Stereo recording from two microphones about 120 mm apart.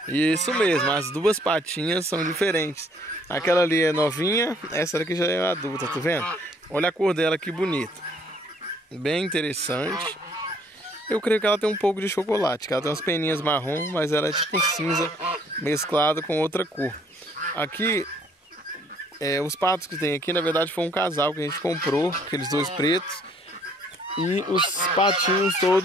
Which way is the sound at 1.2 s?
10° left (ahead or behind).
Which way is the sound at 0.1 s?
10° left (ahead or behind).